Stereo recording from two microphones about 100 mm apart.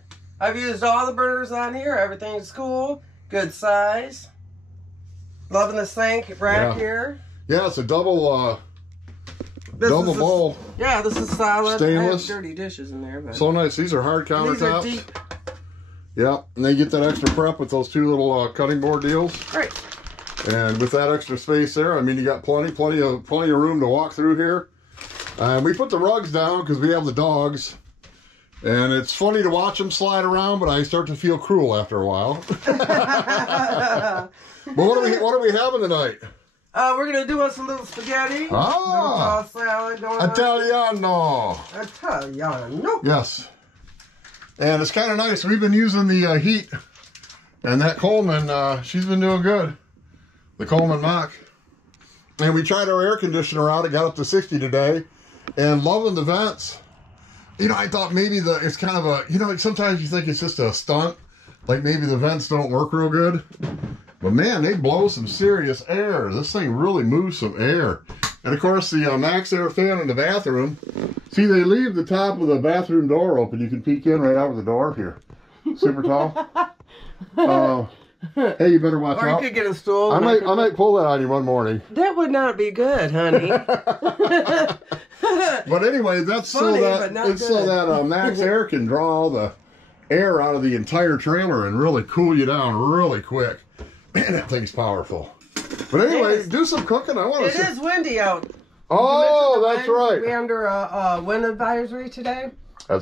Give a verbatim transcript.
I've used all the burners on here. Everything's cool. Good size. Loving the sink rack yeah. here. Yeah, it's a double uh this double bowl. Yeah, this is solid. Stainless. I have dirty dishes in there, but so nice. These are hard countertops. These are deep. Yeah, and they get that extra prep with those two little uh, cutting board deals. Great. And with that extra space there, I mean, you got plenty, plenty of, plenty of room to walk through here. And uh, we put the rugs down because we have the dogs, and it's funny to watch them slide around, but I start to feel cruel after a while. But what are we, what are we having tonight? Uh, we're gonna do us a little spaghetti. Ah, salad going Italiano. On. Italiano. Yes. And it's kind of nice. We've been using the uh, heat, and that Coleman, uh, she's been doing good. The Coleman Mach. And we tried our air conditioner out. It got up to sixty today, and loving the vents. You know, I thought maybe the it's kind of a, you know, like sometimes you think it's just a stunt, like maybe the vents don't work real good. But man, they blow some serious air. This thing really moves some air. And of course, the uh, Max Air fan in the bathroom. See, they leave the top of the bathroom door open. You can peek in right out of the door here. Super tall. Uh, hey, you better watch or out. Or you could get a stool. I might, I might pull that on you one morning. That would not be good, honey. But anyway, that's Funny, so that it's good. so that uh, Max Air can draw all the air out of the entire trailer and really cool you down really quick. Man, that thing's powerful. But anyway, do some cooking. I want to. It see. is windy out. Oh, that's wind. right. We're under a, a wind advisory today.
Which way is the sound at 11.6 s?
15° right (ahead or behind).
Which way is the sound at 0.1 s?
5° right (ahead or behind).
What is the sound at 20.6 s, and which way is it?
Speech, 10° right (ahead or behind).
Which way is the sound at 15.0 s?
10° right (ahead or behind).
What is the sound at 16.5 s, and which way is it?
Speech, 20° right (ahead or behind).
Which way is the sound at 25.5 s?
20° right (ahead or behind).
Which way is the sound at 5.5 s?
5° right (ahead or behind).